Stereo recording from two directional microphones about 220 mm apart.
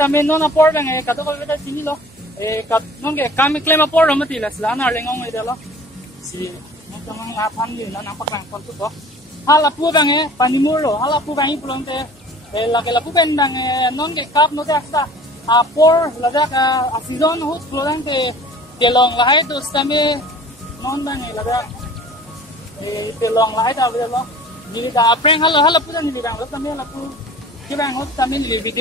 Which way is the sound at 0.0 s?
10° left (ahead or behind).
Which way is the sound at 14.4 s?
15° left (ahead or behind).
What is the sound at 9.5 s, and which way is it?
A man's voice, 15° left (ahead or behind).